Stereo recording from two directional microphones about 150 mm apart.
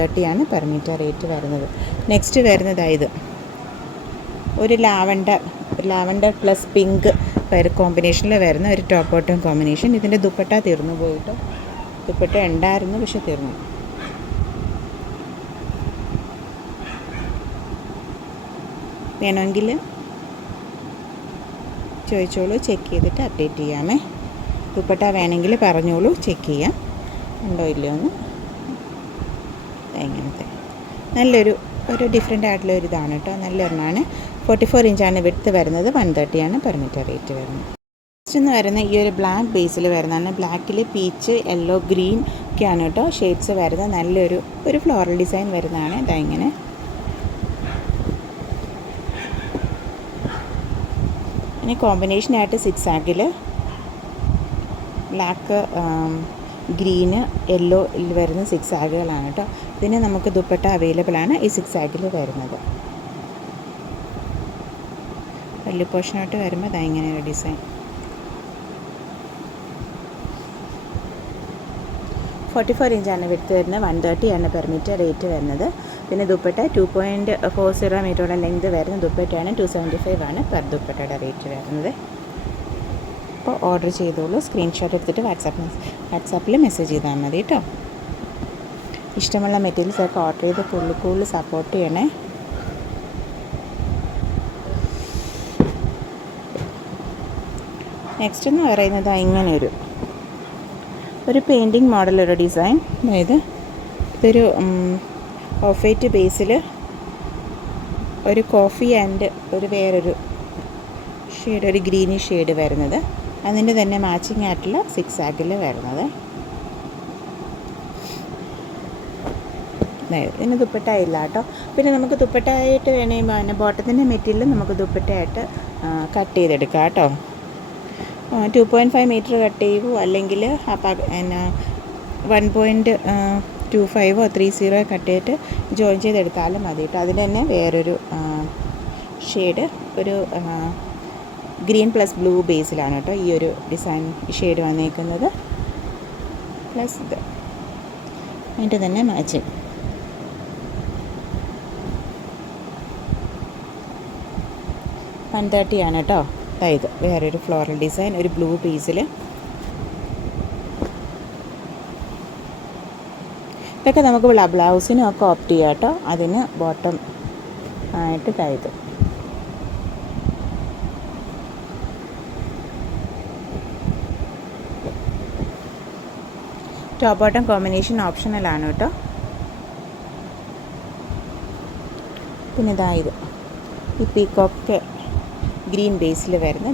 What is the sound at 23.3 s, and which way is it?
Speech, 40° left (ahead or behind).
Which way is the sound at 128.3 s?
45° left (ahead or behind).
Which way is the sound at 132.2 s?
60° left (ahead or behind).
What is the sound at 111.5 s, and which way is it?
A woman's voice, 55° left (ahead or behind).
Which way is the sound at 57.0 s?
25° left (ahead or behind).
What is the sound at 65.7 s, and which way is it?
Speech, 50° left (ahead or behind).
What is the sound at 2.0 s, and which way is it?
Speech, 40° left (ahead or behind).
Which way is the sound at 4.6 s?
40° left (ahead or behind).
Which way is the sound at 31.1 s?
50° left (ahead or behind).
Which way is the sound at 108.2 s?
45° left (ahead or behind).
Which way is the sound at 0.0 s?
30° left (ahead or behind).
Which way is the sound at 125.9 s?
30° left (ahead or behind).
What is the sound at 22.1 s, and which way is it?
Speech, 45° left (ahead or behind).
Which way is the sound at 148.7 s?
50° left (ahead or behind).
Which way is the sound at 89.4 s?
25° left (ahead or behind).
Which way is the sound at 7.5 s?
60° left (ahead or behind).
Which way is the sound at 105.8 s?
40° left (ahead or behind).